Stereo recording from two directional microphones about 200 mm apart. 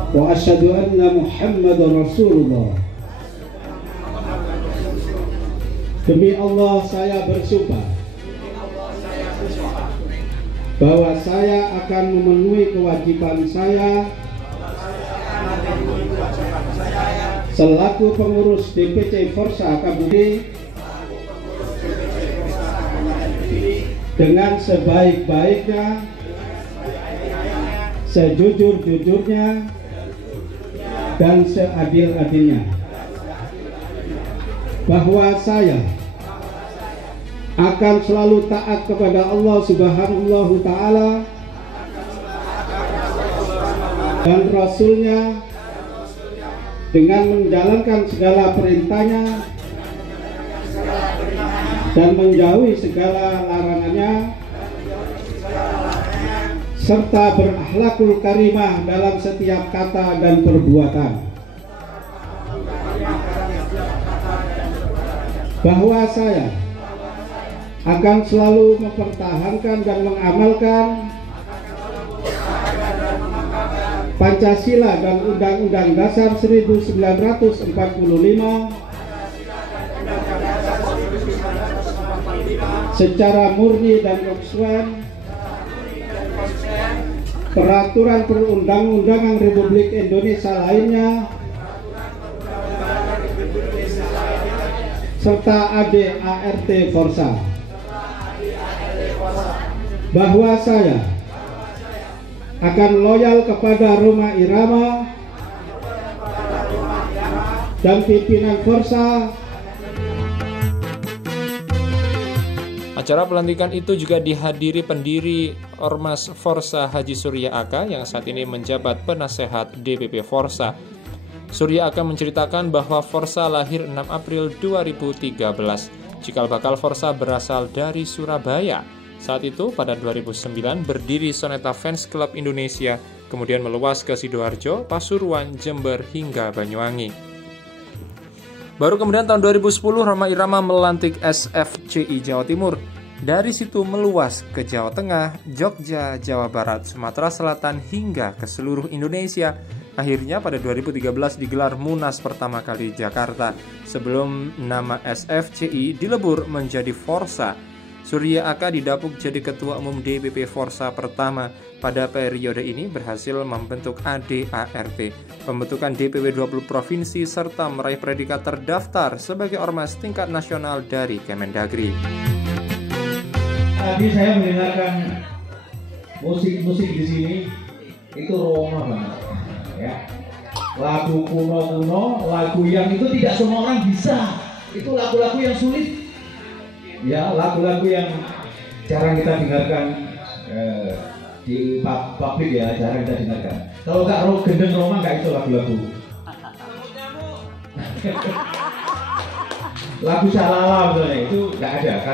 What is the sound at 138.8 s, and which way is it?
A man's voice, 25° left (ahead or behind).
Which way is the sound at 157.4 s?
15° left (ahead or behind).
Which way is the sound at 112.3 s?
Centre (ahead or behind).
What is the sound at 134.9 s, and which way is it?
A man's voice, 30° left (ahead or behind).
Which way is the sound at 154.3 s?
5° left (ahead or behind).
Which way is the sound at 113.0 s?
30° left (ahead or behind).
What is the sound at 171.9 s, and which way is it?
Music, centre (ahead or behind).